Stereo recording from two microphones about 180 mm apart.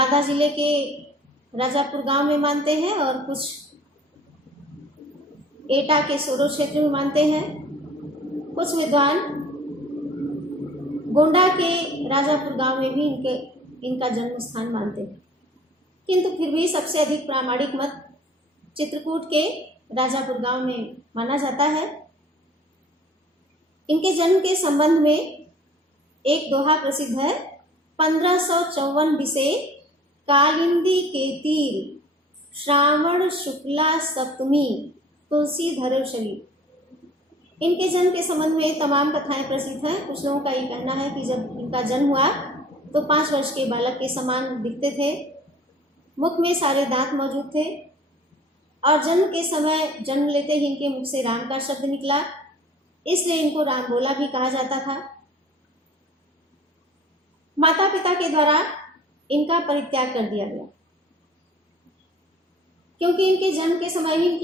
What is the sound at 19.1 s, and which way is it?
A woman's voice, 35° right (ahead or behind).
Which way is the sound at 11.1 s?
30° right (ahead or behind).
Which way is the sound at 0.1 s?
30° right (ahead or behind).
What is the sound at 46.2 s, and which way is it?
A woman's voice, 30° right (ahead or behind).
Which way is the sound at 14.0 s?
30° right (ahead or behind).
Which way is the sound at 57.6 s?
30° right (ahead or behind).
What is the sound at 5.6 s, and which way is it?
A woman's voice, 30° right (ahead or behind).